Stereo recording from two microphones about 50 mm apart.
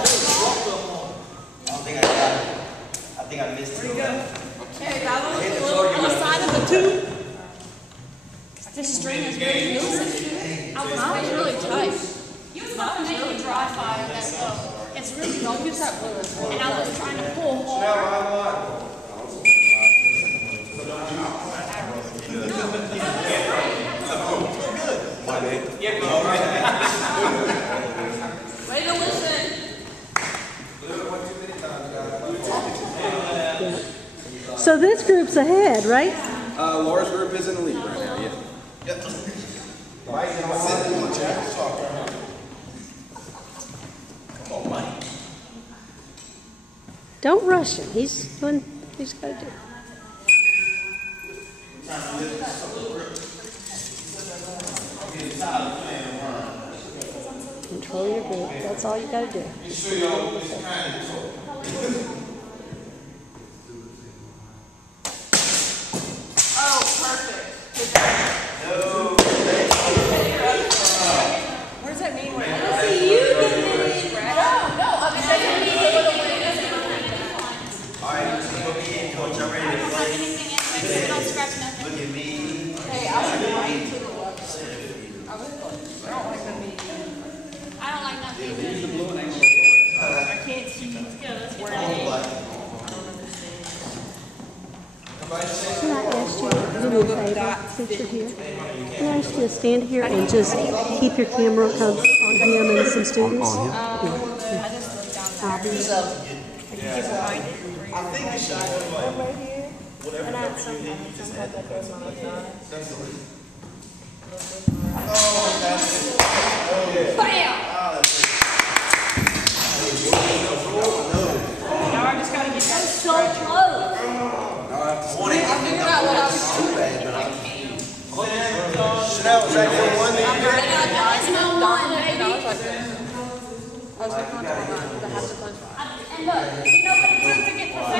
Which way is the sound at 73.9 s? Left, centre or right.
Centre.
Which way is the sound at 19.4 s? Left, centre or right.
Centre.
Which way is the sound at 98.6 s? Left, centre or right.
Centre.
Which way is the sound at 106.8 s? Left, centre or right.
Centre.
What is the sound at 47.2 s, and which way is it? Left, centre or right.
Speech, centre.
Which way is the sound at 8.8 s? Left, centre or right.
Centre.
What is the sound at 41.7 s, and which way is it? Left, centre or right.
Basketball bounce, centre.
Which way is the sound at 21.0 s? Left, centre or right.
Centre.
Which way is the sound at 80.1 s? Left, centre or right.
Centre.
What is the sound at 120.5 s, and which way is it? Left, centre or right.
Basketball bounce, centre.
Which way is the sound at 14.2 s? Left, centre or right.
Centre.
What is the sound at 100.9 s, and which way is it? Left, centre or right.
Speech, right.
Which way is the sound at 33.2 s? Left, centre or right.
Centre.